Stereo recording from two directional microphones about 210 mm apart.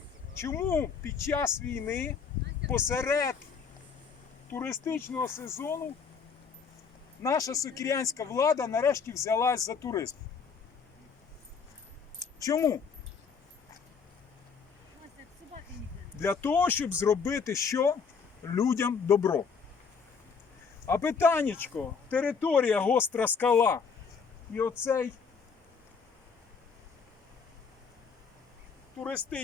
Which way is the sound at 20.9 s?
10° left (ahead or behind).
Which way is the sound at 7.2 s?
15° left (ahead or behind).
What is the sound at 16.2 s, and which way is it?
Speech, 10° left (ahead or behind).